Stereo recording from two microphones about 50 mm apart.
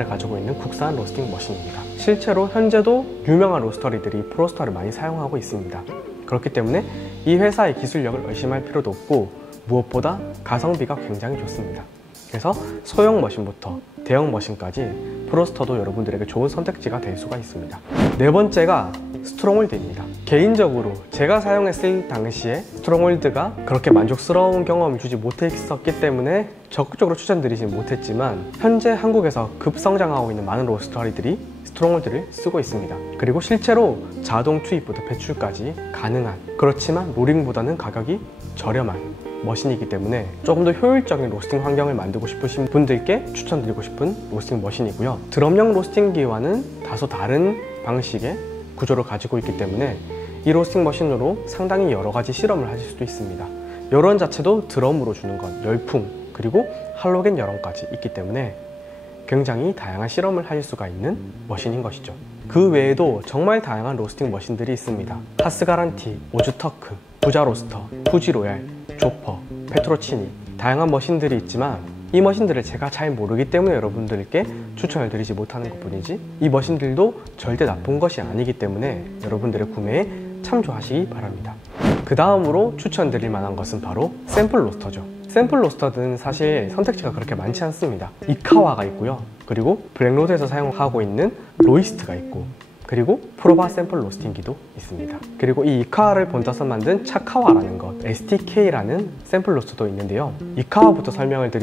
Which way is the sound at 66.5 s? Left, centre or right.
Left.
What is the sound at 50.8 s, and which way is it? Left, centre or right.
Speech, centre.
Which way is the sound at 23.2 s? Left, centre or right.
Left.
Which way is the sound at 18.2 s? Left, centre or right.
Left.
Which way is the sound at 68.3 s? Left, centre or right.
Left.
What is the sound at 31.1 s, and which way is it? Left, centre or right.
Speech, left.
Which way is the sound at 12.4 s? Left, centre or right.
Left.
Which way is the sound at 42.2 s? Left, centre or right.
Left.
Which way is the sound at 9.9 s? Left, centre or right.
Left.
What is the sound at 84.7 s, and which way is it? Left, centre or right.
Speech, left.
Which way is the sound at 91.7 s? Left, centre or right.
Left.